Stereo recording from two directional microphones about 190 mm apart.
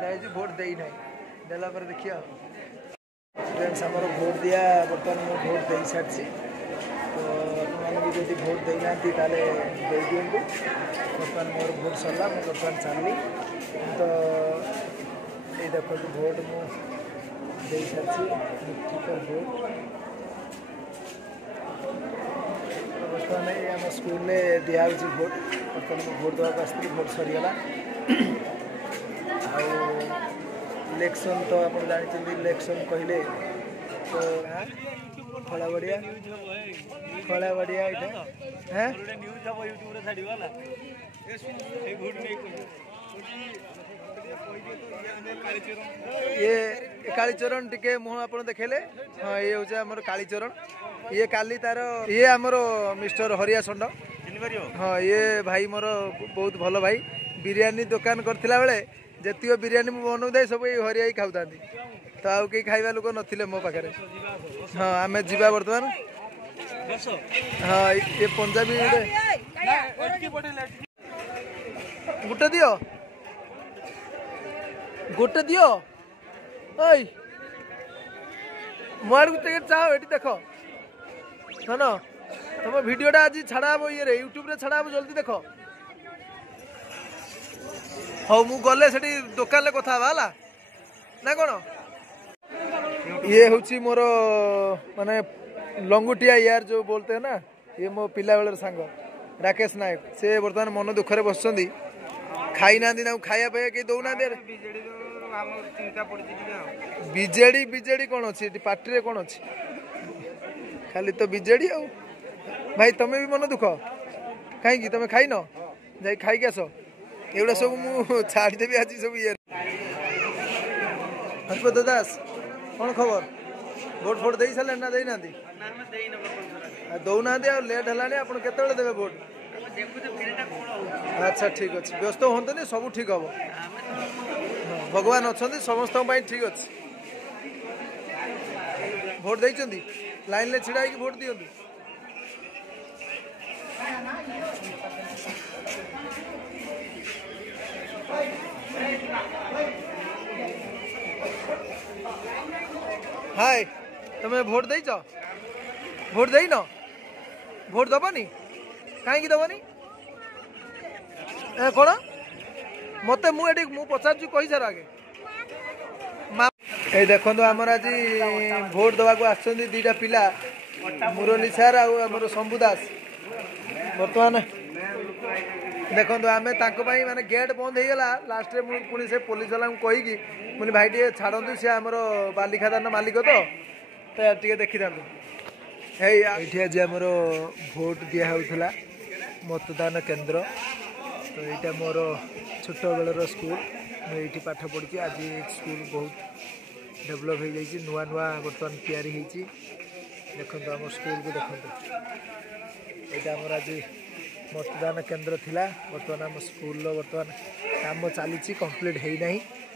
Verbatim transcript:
Vote दे ना देला पर देखिए फ्रेंड्स आमर भोट दिया बर्तमान मुझे भोट दे सारी तो मैंने भी जब भोट देना दे दिंतु बर्तमान मोर भोट सरला मुझे बर्तमान चलनी तो ये देखो भोट मुझे सारी भोट बर्तमान ये आम स्कूल दिया भोट बर्तमान मुझे भोट देवाक आसती भोट सरीगला इलेक्शन तो आप जानते इलेक्शन कहले तो खड़ा बढ़िया खड़ा बढ़िया ये कालीचरण टिके मुह आप देखेले हाँ ये हूँ आम कालीचरण ये काली तार ये आमर मिस्टर हरिया षंड हाँ ये भाई मोर बहुत भल भाई बिरियानी दुकान करथिला बेले जतिक बिरियानी मुझे बनाऊ था सब ये हरिया ही खाऊ था तो आउ कई खाइबा लोक नथिले मो पाखे हाँ आम जीवा बर्तमान हाँ ये पंजाबी गोटे दियो गोटे दियो ओई मोर गुटे चाहो ये देख हाँ न तुम भिडटा आज छाड़ा ये यूट्यूब रे छाड़ा जल्दी देख हाँ मु गले से दुकान में कथा है ना कौन ये हूँ मोर माने लंगुटिया यार जो बोलते हैं ना ये मो पिला बेलर सांग राकेश नायक से बर्तमान मन दुखरे बस खाई ना खाया कहीं दौना बीजेडी बीजेडी कौन अच्छी पार्टी रे कौन अच्छी खाली तो बीजेडी आ भाई तमें भी मन दुख कहीं तुम खाई न जा खाई आस एगुड़ा सब मुझे छाड़देवी आज सब ये हजपत दास कौन खबर भोट फोट दे सारे ना देना दौना लेट है आप देवे भोट अच्छा ठीक अच्छे व्यस्त हूँ सब ठीक हम भगवान अच्छा समस्त ठीक अच्छे भोट देती लाइन में छिड़ा भोट दिंतु हाय तुम्हें भोट देच भोट दे न भोट दबनी कहीं दबनी कौन मत मुझे मु पचार कही सार आगे ये देखो आमर आज भोट दवा को आसुँच दीटा पिला मुरली सार आमर शंभु दास बर्तमान देखो आम माने गेट बंद हो गला लास्ट में पुणी से पुलिस वाला कहीकि मुझे भाई टे छाड़ू सी आमर बालिखादान मालिक तो तो टे देखी था ये आज आमर भोट दिहला मतदान केन्द्र तो यहाँ मोर छोट बेलर स्कूल मुझे पाठ पढ़ी आज स्कूल बहुत डेभलप हो जाए नुआ नुआ बर्तमान तैयारी होती देखो आम स्कूल को देखो यहाँ आमर आज मतदान केन्द्र थिला बर्तमान आम स्कूल बर्तमान काम चली कंप्लीट है ना।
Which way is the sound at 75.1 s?
30° left (ahead or behind).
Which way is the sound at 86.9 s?
15° left (ahead or behind).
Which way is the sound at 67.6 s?
5° left (ahead or behind).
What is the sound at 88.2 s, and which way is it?
A man's voice, centre (ahead or behind).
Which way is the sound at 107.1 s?
5° left (ahead or behind).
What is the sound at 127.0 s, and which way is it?
A man's voice, 5° left (ahead or behind).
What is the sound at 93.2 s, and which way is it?
A man's voice, 10° left (ahead or behind).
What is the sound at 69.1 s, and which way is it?
Speech, 70° left (ahead or behind).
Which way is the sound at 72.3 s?
10° left (ahead or behind).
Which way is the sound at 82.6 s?
5° left (ahead or behind).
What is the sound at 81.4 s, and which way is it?
Music, 10° left (ahead or behind).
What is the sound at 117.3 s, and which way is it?
A man's voice, centre (ahead or behind).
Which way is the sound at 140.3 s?
10° left (ahead or behind).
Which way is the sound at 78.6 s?
20° left (ahead or behind).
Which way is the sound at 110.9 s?
Centre (ahead or behind).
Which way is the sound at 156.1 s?
10° left (ahead or behind).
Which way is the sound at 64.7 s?
5° left (ahead or behind).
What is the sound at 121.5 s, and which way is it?
A man's voice, 5° left (ahead or behind).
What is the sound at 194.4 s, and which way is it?
Speech, 5° left (ahead or behind).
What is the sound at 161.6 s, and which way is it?
Speech, 20° left (ahead or behind).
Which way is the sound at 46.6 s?
5° left (ahead or behind).